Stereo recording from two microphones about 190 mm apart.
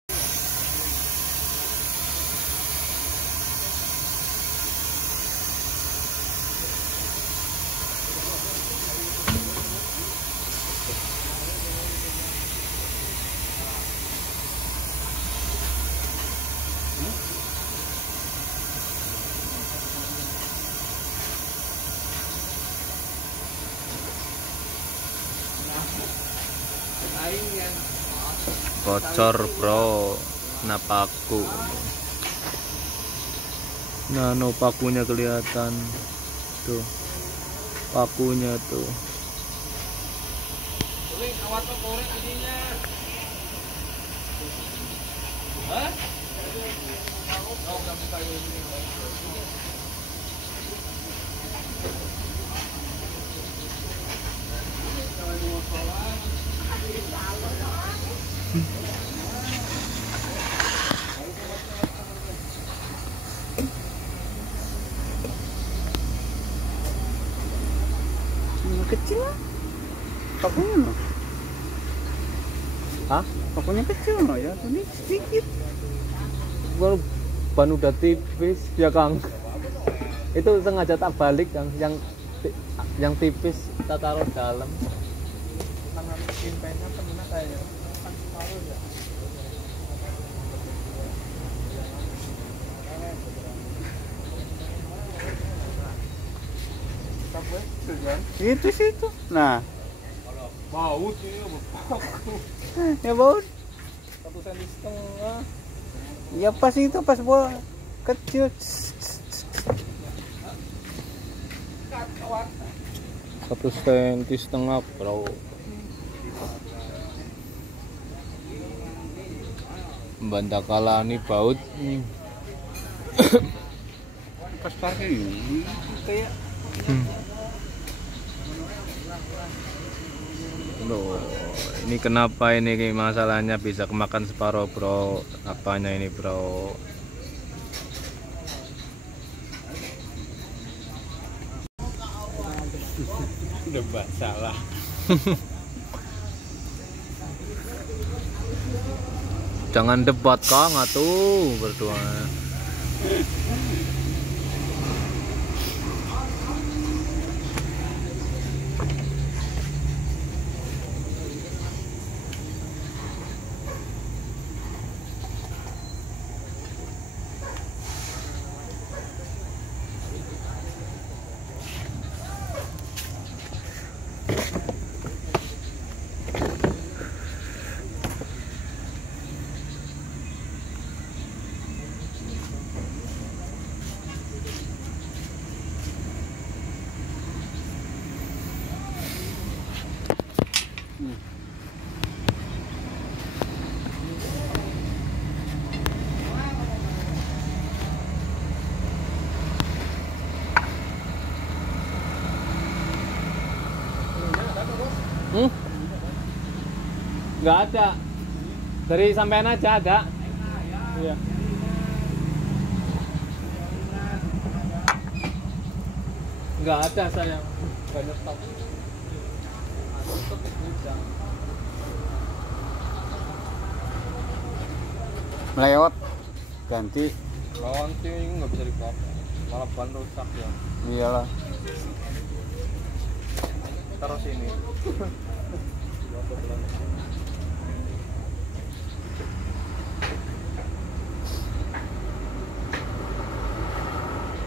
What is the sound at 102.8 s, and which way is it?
Speech, 10° left (ahead or behind).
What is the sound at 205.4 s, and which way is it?
Speech, 45° right (ahead or behind).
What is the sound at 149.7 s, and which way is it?
Speech, 15° right (ahead or behind).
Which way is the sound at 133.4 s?
5° right (ahead or behind).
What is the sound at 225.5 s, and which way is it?
Speech, 20° left (ahead or behind).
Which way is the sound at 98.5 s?
15° left (ahead or behind).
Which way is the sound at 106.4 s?
15° left (ahead or behind).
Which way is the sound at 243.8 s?
25° left (ahead or behind).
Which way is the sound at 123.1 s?
35° right (ahead or behind).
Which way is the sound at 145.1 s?
Centre (ahead or behind).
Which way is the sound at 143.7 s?
35° left (ahead or behind).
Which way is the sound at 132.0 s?
Centre (ahead or behind).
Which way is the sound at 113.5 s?
25° right (ahead or behind).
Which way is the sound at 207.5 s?
35° right (ahead or behind).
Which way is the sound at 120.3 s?
25° right (ahead or behind).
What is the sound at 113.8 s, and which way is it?
Speech, 35° right (ahead or behind).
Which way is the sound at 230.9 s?
20° left (ahead or behind).